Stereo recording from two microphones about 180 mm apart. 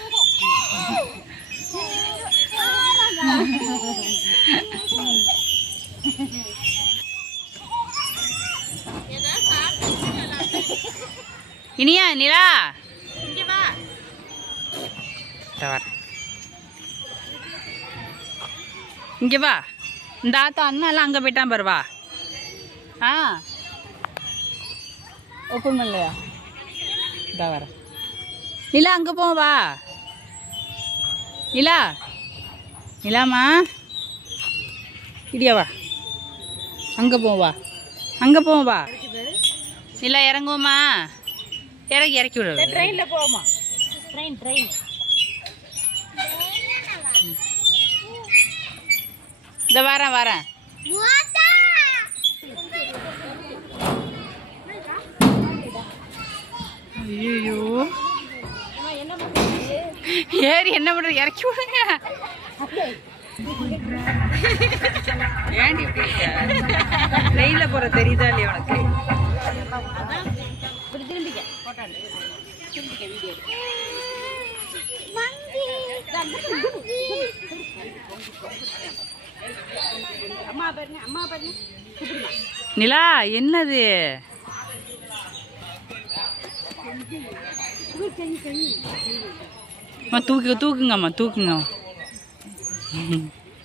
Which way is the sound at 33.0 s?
5° right (ahead or behind).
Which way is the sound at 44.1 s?
40° left (ahead or behind).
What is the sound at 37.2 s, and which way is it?
Speech, 40° right (ahead or behind).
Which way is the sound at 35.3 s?
10° right (ahead or behind).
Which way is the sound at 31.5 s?
5° right (ahead or behind).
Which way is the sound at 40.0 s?
Centre (ahead or behind).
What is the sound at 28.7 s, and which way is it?
A woman's voice, 15° right (ahead or behind).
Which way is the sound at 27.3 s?
40° right (ahead or behind).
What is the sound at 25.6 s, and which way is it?
Speech, 30° right (ahead or behind).